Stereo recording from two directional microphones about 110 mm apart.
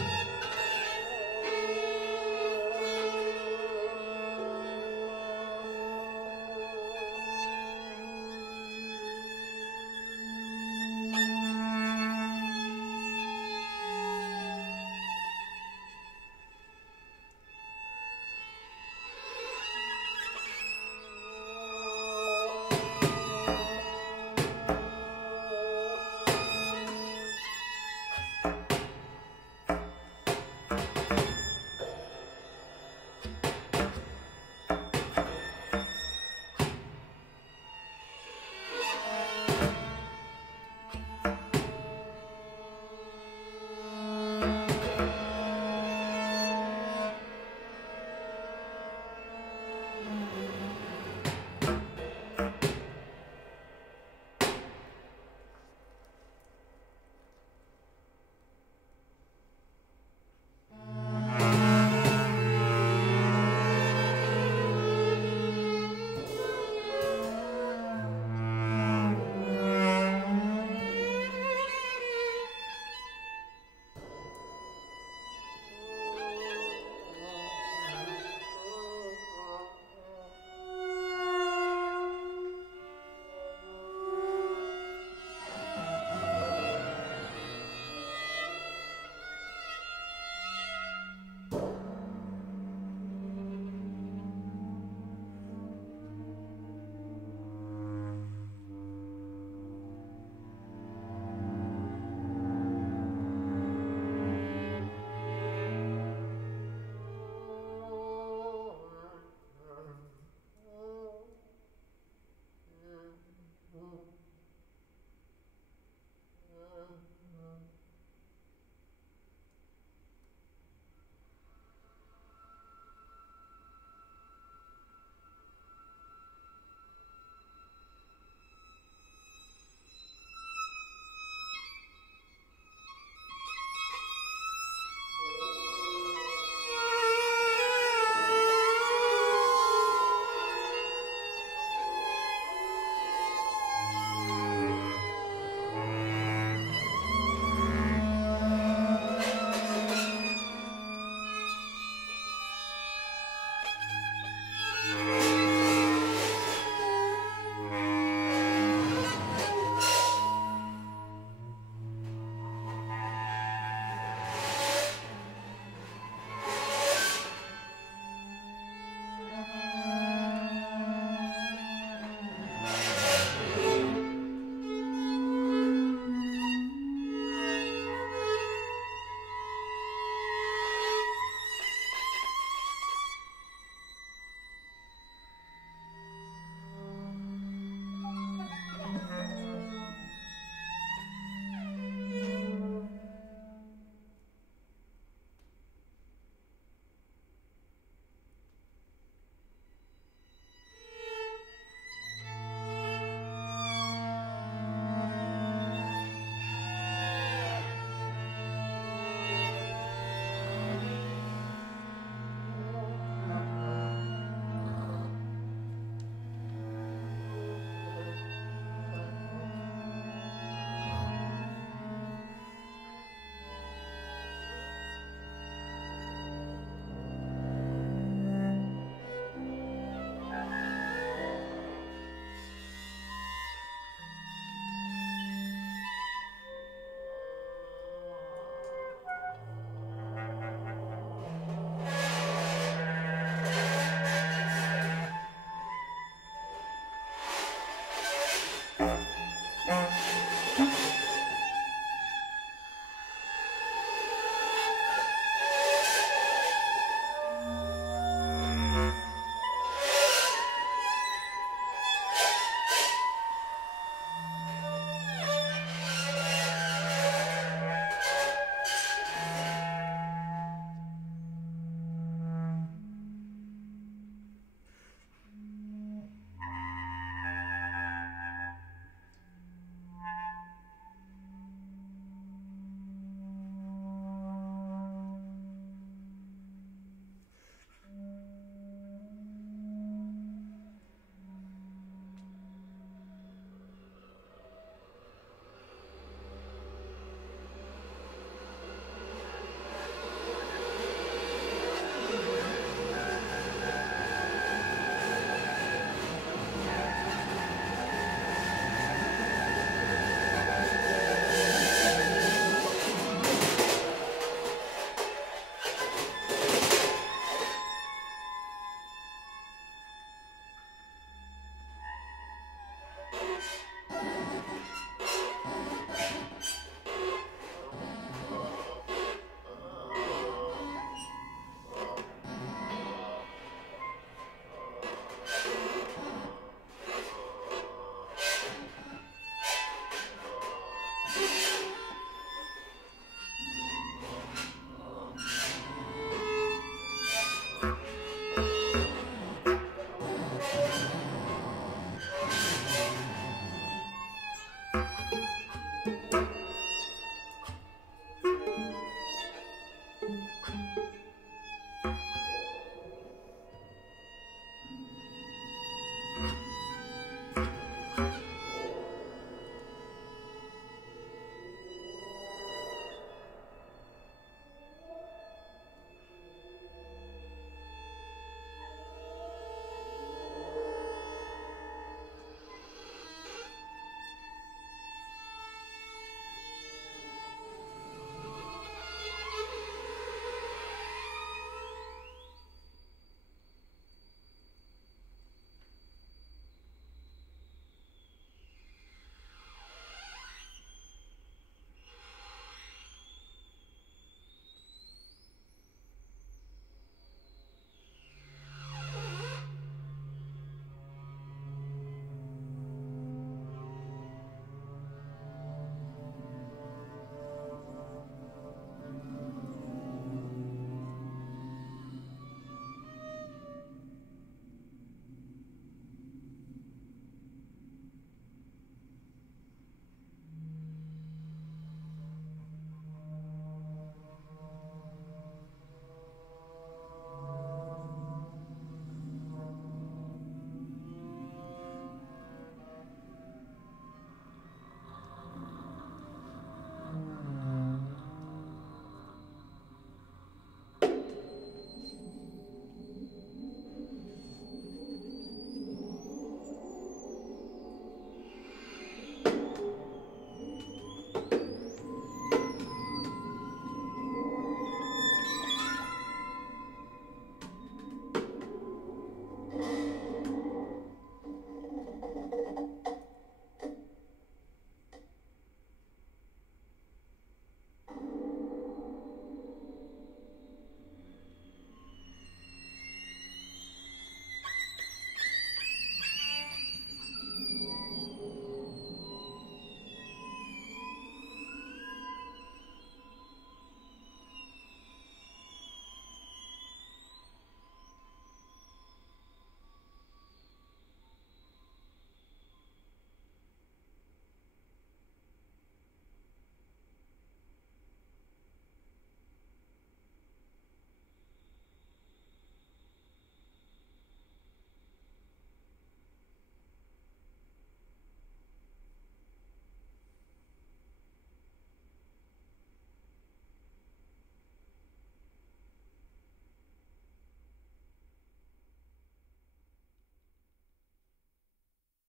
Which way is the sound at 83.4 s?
50° right (ahead or behind).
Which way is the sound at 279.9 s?
20° left (ahead or behind).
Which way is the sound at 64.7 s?
15° right (ahead or behind).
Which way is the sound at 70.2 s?
40° left (ahead or behind).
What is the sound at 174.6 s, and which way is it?
Violin, 15° right (ahead or behind).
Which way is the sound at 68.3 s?
20° left (ahead or behind).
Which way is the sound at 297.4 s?
15° right (ahead or behind).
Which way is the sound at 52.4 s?
20° left (ahead or behind).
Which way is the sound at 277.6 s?
20° left (ahead or behind).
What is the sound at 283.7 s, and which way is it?
Music, 20° left (ahead or behind).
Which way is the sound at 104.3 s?
55° right (ahead or behind).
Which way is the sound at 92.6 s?
20° left (ahead or behind).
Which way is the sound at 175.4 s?
15° right (ahead or behind).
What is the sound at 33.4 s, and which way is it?
Music, 5° right (ahead or behind).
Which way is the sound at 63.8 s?
55° right (ahead or behind).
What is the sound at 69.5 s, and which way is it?
Music, 20° left (ahead or behind).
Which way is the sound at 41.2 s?
20° left (ahead or behind).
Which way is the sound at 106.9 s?
55° right (ahead or behind).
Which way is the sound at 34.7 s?
20° left (ahead or behind).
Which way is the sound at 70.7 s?
60° right (ahead or behind).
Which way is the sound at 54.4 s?
5° right (ahead or behind).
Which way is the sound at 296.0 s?
15° right (ahead or behind).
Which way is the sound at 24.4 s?
5° right (ahead or behind).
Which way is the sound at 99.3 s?
30° left (ahead or behind).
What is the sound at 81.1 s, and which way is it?
Shofar, 25° left (ahead or behind).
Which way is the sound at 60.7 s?
40° left (ahead or behind).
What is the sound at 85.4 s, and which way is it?
Music, 40° left (ahead or behind).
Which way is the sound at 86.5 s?
15° right (ahead or behind).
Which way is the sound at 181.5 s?
55° right (ahead or behind).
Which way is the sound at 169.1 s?
40° left (ahead or behind).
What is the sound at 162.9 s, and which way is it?
Music, 20° left (ahead or behind).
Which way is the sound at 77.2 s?
15° right (ahead or behind).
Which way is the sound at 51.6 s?
5° right (ahead or behind).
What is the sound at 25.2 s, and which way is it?
Music, 50° right (ahead or behind).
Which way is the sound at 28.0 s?
50° right (ahead or behind).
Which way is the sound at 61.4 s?
20° left (ahead or behind).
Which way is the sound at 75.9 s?
15° right (ahead or behind).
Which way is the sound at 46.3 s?
40° left (ahead or behind).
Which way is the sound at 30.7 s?
20° left (ahead or behind).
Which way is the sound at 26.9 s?
15° right (ahead or behind).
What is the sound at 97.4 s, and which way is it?
Music, 20° left (ahead or behind).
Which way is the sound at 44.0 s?
35° left (ahead or behind).